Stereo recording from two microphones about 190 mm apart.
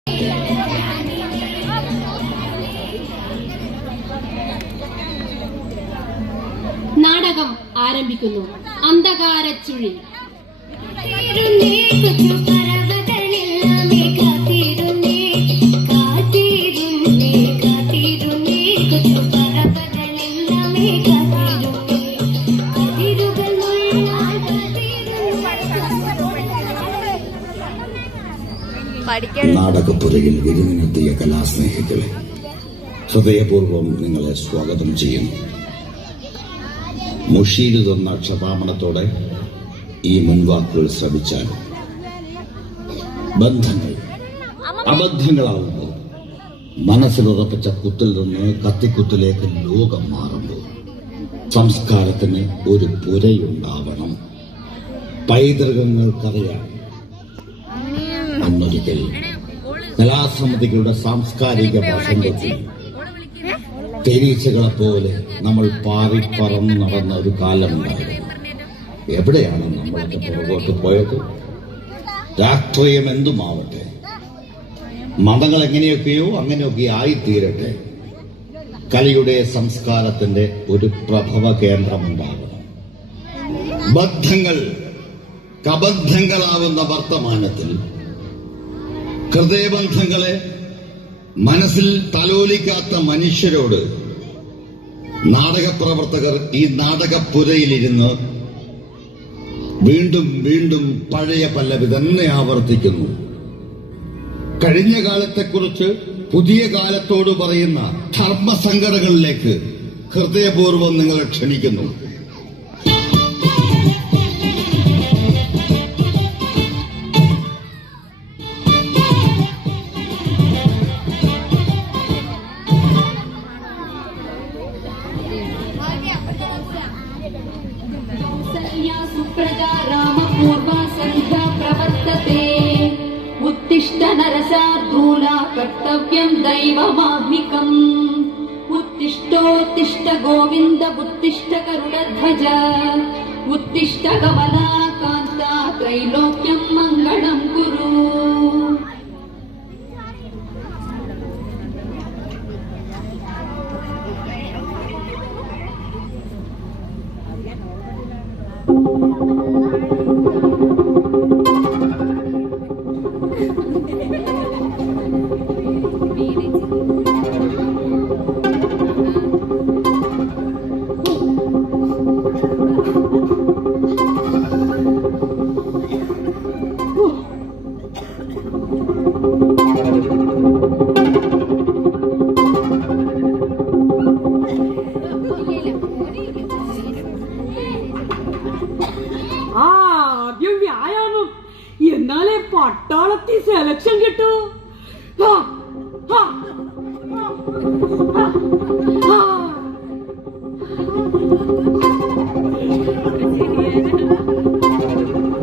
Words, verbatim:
നാടകം ആരംഭിക്കുന്നു. അന്ധകാരച്ചുഴി. നാടകപ്പുരയിൽ വിരുന്നിനെത്തിയ കലാസ്നേഹികളെ ഹൃദയപൂർവ്വം നിങ്ങളെ സ്വാഗതം ചെയ്യുന്നു. മുഷീദ് തന്ന ക്ഷമാപണത്തോടെ ഈ മുൻവാക്കുകൾ ശ്രമിച്ചാൽ ബന്ധങ്ങൾ അബദ്ധങ്ങളാവുമ്പോൾ, മനസ്സിലുറപ്പിച്ച കുത്തിൽ നിന്ന് കത്തിക്കുത്തിലേക്ക് ലോകം മാറുമ്പോൾ സംസ്കാരത്തിന് ഒരു പുരയുണ്ടാവണം. പൈതൃകങ്ങൾക്കറിയാം അന്നൊരിക്കൽ കലാസമിതികളുടെ സാംസ്കാരിക വസന്തത്തിൽ തേനീച്ചകളെ പോലെ നമ്മൾ പാറിപ്പറന്ന് നടന്ന ഒരു കാലമുണ്ടായിരുന്നു. എവിടെയാണ് നമ്മളൊക്കെ പുറകോട്ട് പോയത്? രാഷ്ട്രീയം എന്തുമാവട്ടെ, മതങ്ങൾ എങ്ങനെയൊക്കെയോ അങ്ങനെയൊക്കെ ആയിത്തീരട്ടെ, കലയുടെ സംസ്കാരത്തിന്റെ ഒരു പ്രഭവ കേന്ദ്രമുണ്ടാകണം. ബദ്ധങ്ങൾ കബദ്ധങ്ങളാവുന്ന വർത്തമാനത്തിൽ ഹൃദയബന്ധങ്ങളെ മനസ്സിൽ തലോലിക്കാത്ത മനുഷ്യരോട് നാടകപ്രവർത്തകർ ഈ നാടകപ്പുരയിലിരുന്ന് വീണ്ടും വീണ്ടും പഴയ പല്ലവി തന്നെ ആവർത്തിക്കുന്നു. കഴിഞ്ഞ കാലത്തെക്കുറിച്ച് പുതിയ കാലത്തോട് പറയുന്ന ധർമ്മസങ്കടങ്ങളിലേക്ക് ഹൃദയപൂർവ്വം നിങ്ങളെ ക്ഷണിക്കുന്നു. उत्तिष्ठ नरसार्दूला कर्तव्यं दैवमाह्निकम् उत्तिष्ठोत्तिष्ठ गोविन्द उत्तिष्ठ गरुडध्वज उत्तिष्ठ कमलाकान्ता त्रैलोक्यं मङ्गलं कुरु. ആദ്യം വ്യായാമം, എന്നാലേ പട്ടാളത്തിൽ സെലക്ഷൻ കിട്ടൂ.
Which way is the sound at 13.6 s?
40° right (ahead or behind).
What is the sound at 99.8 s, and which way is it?
A man's voice, 40° right (ahead or behind).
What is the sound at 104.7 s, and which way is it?
A man's voice, 30° right (ahead or behind).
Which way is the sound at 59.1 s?
70° left (ahead or behind).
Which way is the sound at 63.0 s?
70° left (ahead or behind).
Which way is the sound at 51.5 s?
35° right (ahead or behind).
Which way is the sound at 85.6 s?
40° right (ahead or behind).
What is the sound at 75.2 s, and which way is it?
A man's voice, 35° right (ahead or behind).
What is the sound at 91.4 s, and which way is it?
A man's voice, 40° right (ahead or behind).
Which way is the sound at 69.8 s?
60° left (ahead or behind).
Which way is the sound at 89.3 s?
40° right (ahead or behind).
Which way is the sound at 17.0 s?
40° right (ahead or behind).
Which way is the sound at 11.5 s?
50° right (ahead or behind).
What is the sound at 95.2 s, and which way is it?
A man's voice, 40° right (ahead or behind).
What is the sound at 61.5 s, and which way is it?
Speech, 70° left (ahead or behind).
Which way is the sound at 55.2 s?
30° right (ahead or behind).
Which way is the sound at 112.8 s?
35° right (ahead or behind).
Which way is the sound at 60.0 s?
30° right (ahead or behind).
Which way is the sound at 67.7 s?
70° left (ahead or behind).